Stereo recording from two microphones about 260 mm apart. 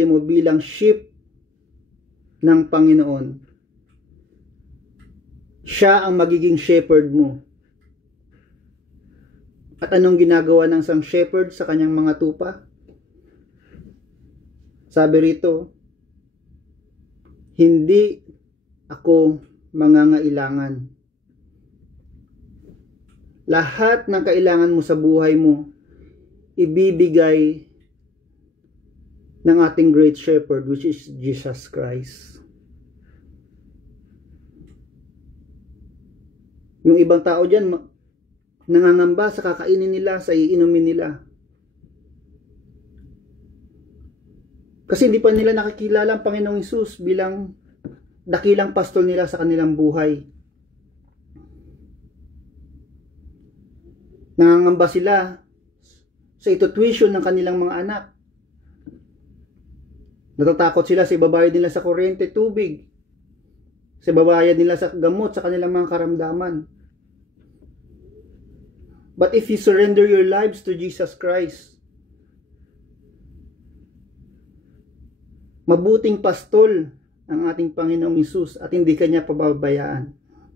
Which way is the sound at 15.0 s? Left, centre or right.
Right.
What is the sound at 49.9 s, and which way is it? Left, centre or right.
Speech, right.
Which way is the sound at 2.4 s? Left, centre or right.
Right.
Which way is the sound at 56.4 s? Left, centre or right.
Right.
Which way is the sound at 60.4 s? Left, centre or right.
Right.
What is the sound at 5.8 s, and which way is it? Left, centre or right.
A man's voice, right.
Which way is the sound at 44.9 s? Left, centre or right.
Right.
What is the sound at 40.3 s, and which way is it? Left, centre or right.
Speech, right.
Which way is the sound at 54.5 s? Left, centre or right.
Right.